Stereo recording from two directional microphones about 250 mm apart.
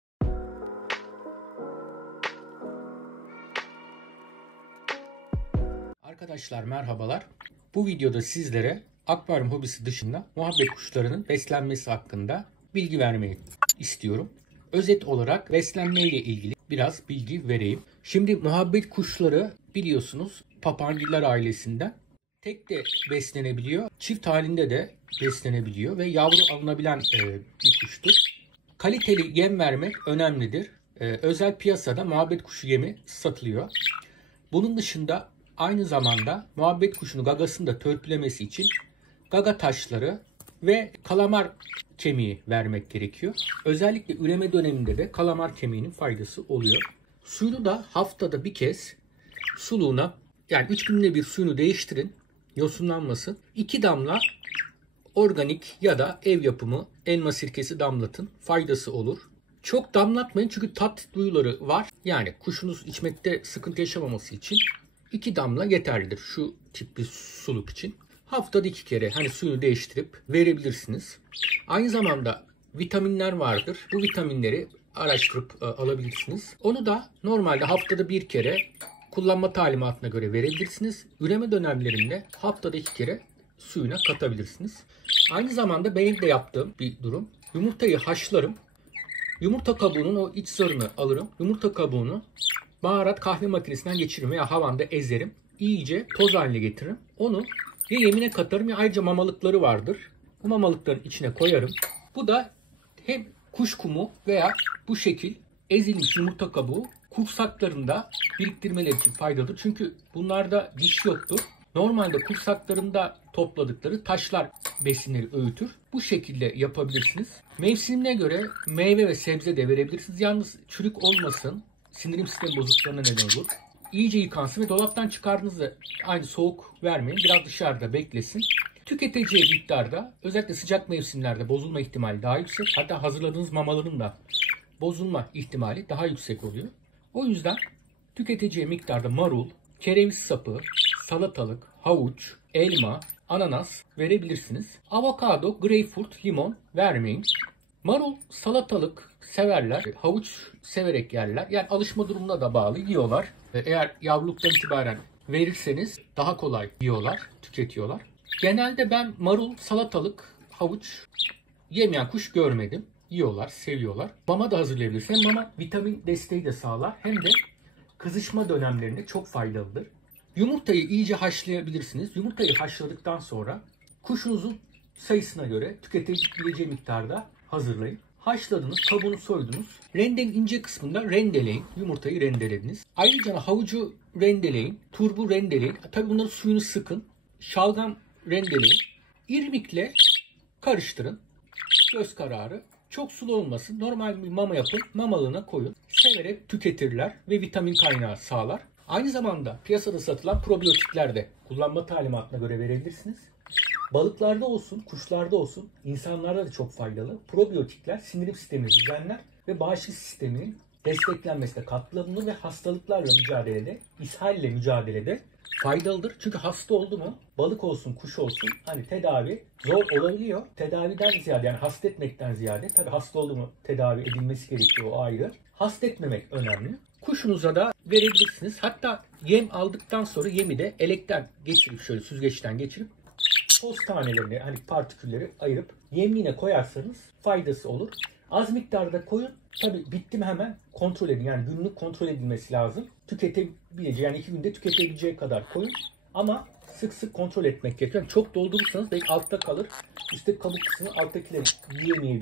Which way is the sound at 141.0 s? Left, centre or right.
Centre.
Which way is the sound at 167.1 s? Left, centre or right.
Centre.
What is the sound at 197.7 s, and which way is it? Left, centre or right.
Speech, centre.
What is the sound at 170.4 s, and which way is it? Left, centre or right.
Speech, centre.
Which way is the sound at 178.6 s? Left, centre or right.
Centre.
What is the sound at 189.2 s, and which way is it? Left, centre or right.
Speech, centre.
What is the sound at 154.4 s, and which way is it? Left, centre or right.
Speech, centre.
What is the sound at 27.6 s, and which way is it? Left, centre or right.
Bird, centre.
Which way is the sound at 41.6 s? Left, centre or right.
Centre.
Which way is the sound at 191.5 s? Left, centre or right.
Centre.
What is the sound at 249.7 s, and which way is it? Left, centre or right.
Speech, centre.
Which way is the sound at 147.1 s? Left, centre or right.
Centre.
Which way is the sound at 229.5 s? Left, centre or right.
Centre.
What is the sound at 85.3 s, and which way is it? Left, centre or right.
Speech, centre.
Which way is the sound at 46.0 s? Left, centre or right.
Centre.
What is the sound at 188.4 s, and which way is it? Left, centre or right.
Speech, centre.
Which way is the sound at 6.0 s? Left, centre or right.
Centre.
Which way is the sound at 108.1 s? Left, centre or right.
Centre.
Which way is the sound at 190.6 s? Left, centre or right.
Centre.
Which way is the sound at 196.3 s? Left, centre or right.
Centre.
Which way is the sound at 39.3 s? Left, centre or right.
Centre.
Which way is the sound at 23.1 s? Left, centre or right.
Centre.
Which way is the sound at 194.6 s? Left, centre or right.
Centre.